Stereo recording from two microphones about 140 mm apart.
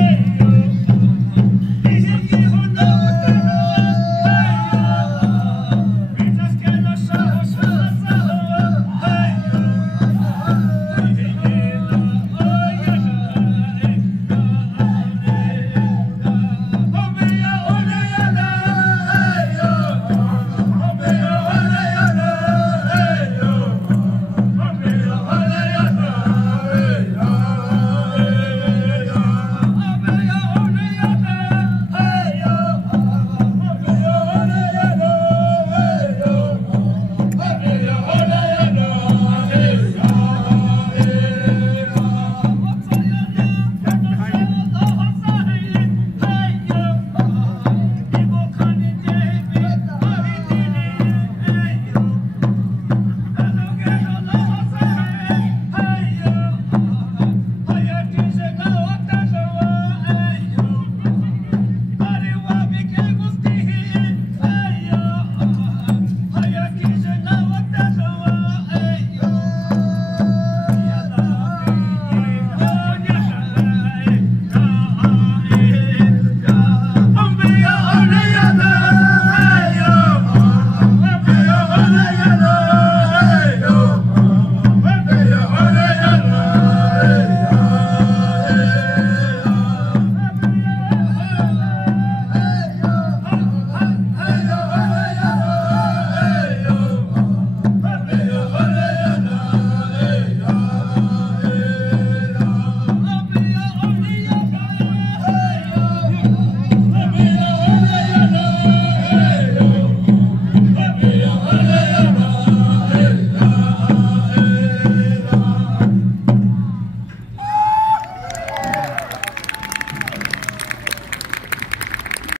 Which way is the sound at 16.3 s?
35° left (ahead or behind).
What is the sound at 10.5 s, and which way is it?
Music, 30° left (ahead or behind).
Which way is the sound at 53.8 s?
15° left (ahead or behind).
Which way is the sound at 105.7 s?
40° right (ahead or behind).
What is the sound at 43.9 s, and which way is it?
Music, 15° right (ahead or behind).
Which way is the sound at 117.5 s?
25° right (ahead or behind).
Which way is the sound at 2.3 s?
50° left (ahead or behind).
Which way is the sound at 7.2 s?
30° left (ahead or behind).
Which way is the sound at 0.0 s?
60° left (ahead or behind).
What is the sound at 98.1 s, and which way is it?
Music, 25° left (ahead or behind).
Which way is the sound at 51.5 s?
15° left (ahead or behind).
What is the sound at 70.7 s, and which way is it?
Music, 15° left (ahead or behind).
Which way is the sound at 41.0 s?
35° right (ahead or behind).